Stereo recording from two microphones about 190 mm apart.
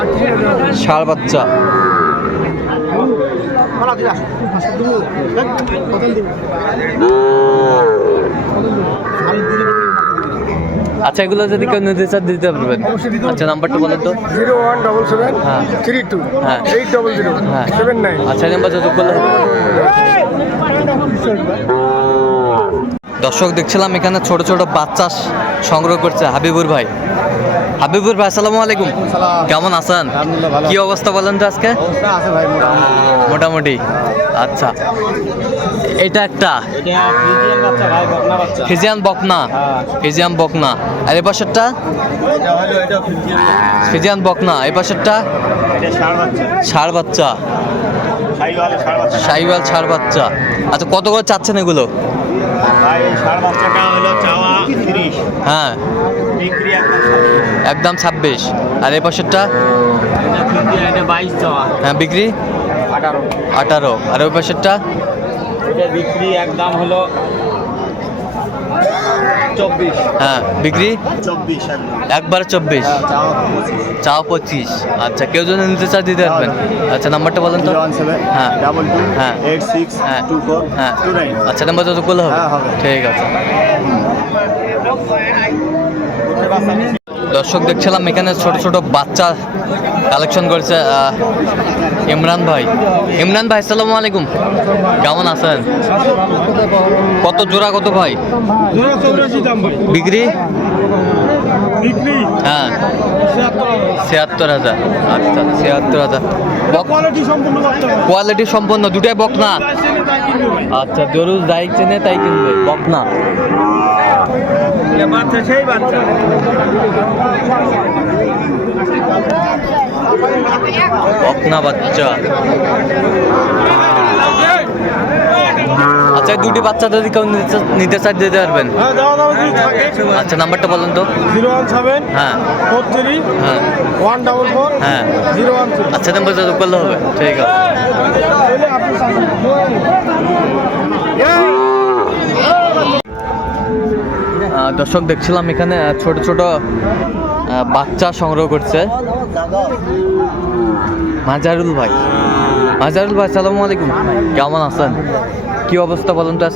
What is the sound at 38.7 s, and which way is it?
Speech, centre (ahead or behind).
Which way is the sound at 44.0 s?
Centre (ahead or behind).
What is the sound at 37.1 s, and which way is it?
Speech, 50° right (ahead or behind).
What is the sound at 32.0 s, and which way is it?
Speech, 20° right (ahead or behind).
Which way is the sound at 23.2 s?
Centre (ahead or behind).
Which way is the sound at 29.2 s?
25° right (ahead or behind).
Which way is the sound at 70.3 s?
Centre (ahead or behind).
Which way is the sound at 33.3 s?
Centre (ahead or behind).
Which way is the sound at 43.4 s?
55° right (ahead or behind).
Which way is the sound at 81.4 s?
5° left (ahead or behind).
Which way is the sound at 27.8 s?
5° right (ahead or behind).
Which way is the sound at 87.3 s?
Centre (ahead or behind).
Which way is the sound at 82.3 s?
15° right (ahead or behind).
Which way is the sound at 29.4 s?
Centre (ahead or behind).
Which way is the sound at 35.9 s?
20° right (ahead or behind).